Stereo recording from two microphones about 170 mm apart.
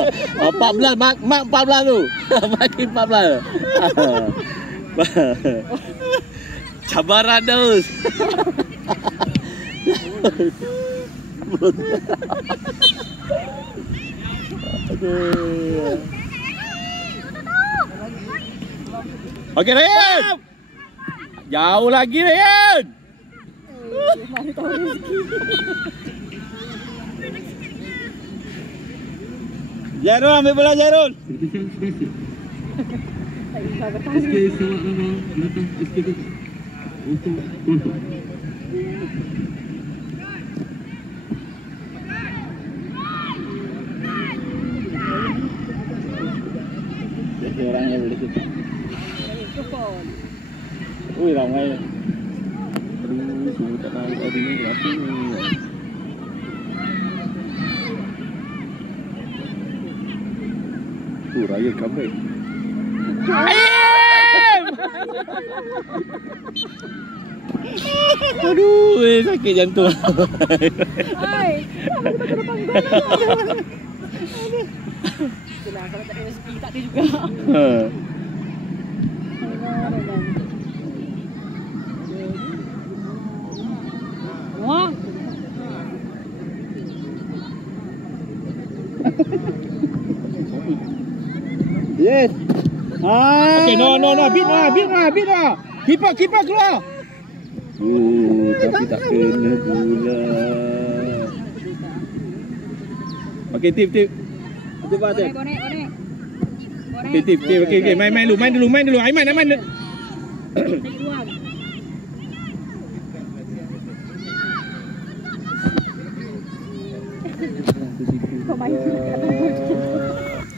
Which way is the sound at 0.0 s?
25° right (ahead or behind).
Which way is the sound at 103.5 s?
90° right.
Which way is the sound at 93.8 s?
45° right (ahead or behind).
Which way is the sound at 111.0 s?
35° right (ahead or behind).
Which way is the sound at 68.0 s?
45° right (ahead or behind).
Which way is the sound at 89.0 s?
50° right (ahead or behind).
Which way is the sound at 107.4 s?
90° right.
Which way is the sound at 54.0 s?
80° right.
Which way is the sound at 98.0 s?
60° right (ahead or behind).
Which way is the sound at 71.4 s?
5° right (ahead or behind).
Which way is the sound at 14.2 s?
40° right (ahead or behind).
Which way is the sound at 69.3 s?
30° right (ahead or behind).